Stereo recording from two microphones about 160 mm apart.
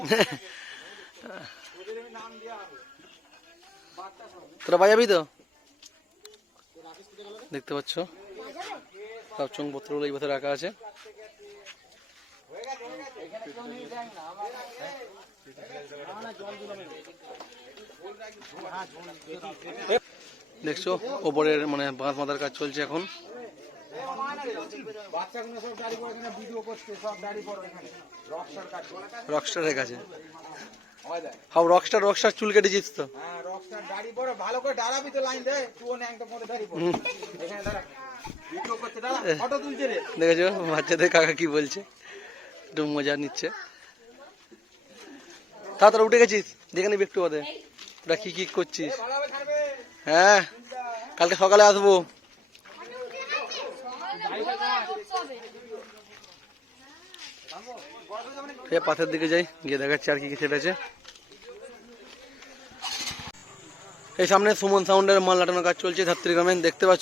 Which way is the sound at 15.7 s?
65° right (ahead or behind).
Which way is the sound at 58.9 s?
15° right (ahead or behind).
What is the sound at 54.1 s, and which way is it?
Chatter, 60° right (ahead or behind).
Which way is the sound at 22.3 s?
Centre (ahead or behind).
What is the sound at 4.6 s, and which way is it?
Speech, centre (ahead or behind).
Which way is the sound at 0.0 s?
Centre (ahead or behind).